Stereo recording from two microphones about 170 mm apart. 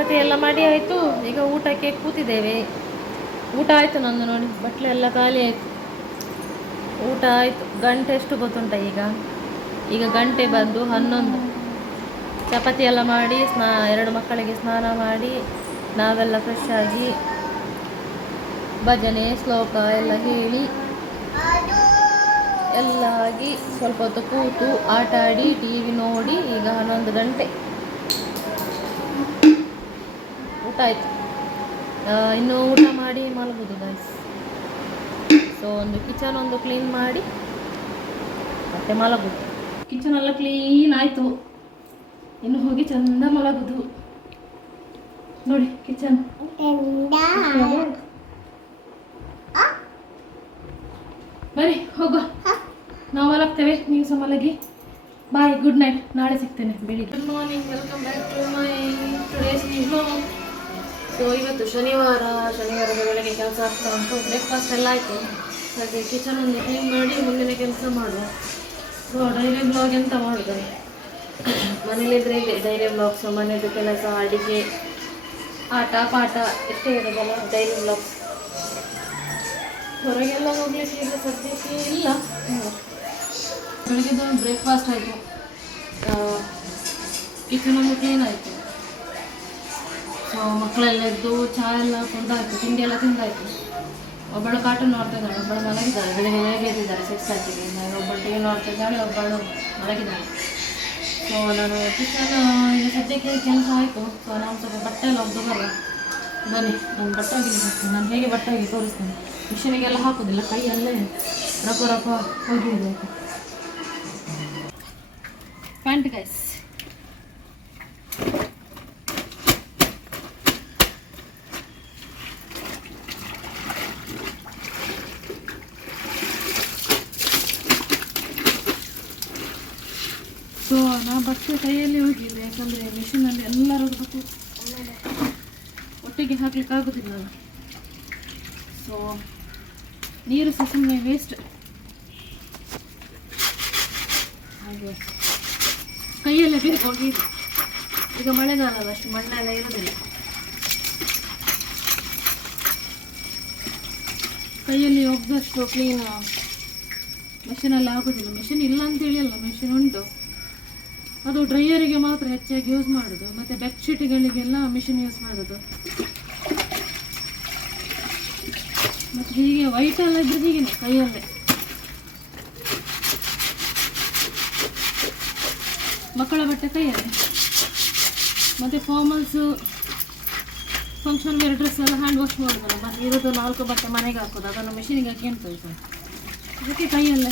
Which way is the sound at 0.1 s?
10° right (ahead or behind).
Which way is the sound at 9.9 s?
5° right (ahead or behind).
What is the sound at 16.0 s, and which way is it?
A woman's voice, 10° right (ahead or behind).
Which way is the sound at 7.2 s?
10° right (ahead or behind).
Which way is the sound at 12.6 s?
5° right (ahead or behind).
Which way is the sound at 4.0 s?
25° right (ahead or behind).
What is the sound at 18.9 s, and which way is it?
Speech, 20° right (ahead or behind).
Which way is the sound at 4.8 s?
40° right (ahead or behind).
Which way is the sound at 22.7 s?
20° right (ahead or behind).